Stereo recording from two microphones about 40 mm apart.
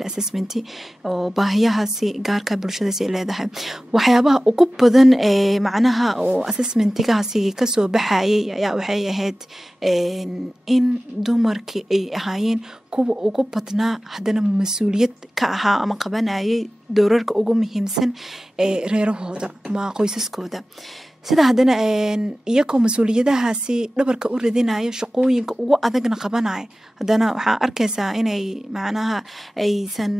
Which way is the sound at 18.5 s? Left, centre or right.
Centre.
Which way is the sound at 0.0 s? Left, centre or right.
Centre.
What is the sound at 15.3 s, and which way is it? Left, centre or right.
A woman's voice, centre.